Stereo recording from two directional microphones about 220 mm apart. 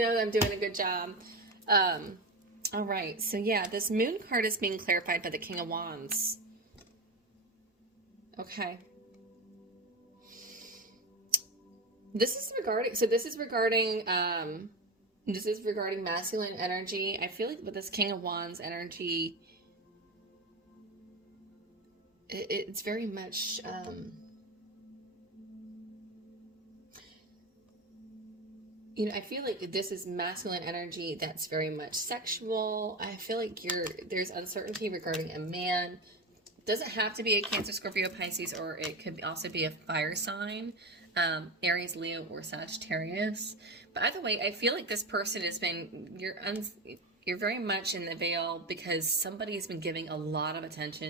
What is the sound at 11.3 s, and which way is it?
Tick, 40° right (ahead or behind).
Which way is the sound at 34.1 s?
40° right (ahead or behind).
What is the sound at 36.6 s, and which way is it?
Speech, 45° right (ahead or behind).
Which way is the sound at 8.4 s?
40° right (ahead or behind).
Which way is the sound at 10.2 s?
40° right (ahead or behind).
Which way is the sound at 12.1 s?
40° right (ahead or behind).